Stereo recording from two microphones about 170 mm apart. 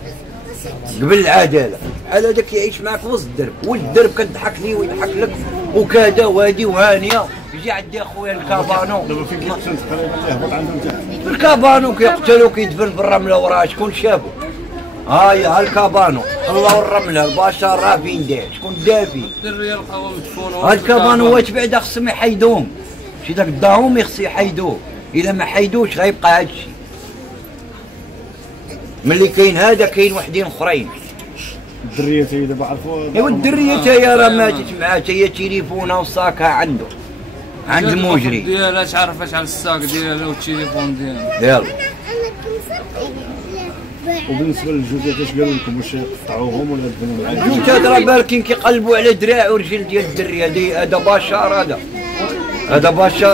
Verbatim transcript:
قبل العداله بحال هذا كيعيش معاك وسط الدرب، والدرب كتضحك ليه ويضحك لك وكذا وهادي وهانيه. يجي عندي اخويا الكابانو دابا فين كيقتل تقريبا يهبط عندهم تاع في الكابانو كيقتلوا كيدفن بالرمله وراه. شكون شافو؟ هاي ها الكابانو الله والرمله البشر راه فين داير شكون دافي الدريه لقاوها مدفونه. ها الكابانوات بعدا خصهم يحيدوهم، شي داك الداهم خص يحيدوه، الا ما حيدوش غيبقى هذا الشيء. ملي كاين هذا كاين وحدين اخرين. الدريه تا هي دابا عرفوها. ايوا الدريه تا هي راه ماتت معاه، تا هي تليفونها وصاكها عنده عند المجري ديالها. تعرف اش على الساك ديالها والتليفون ديالها. يلا وبالنسبه للجوجات اش قالوا لكم؟ واش قطعوهم ولا دفنوهم معاك؟ الجوجات راه بالكين كيقلبوا على دراع ورجل ديال الدري. هذا هذا بشر، هذا هذا بشر.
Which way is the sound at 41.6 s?
55° right (ahead or behind).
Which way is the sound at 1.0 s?
10° right (ahead or behind).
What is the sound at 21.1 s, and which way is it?
Speech, centre (ahead or behind).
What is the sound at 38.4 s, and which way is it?
A man's voice, 25° left (ahead or behind).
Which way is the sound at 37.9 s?
5° left (ahead or behind).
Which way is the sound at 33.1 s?
15° right (ahead or behind).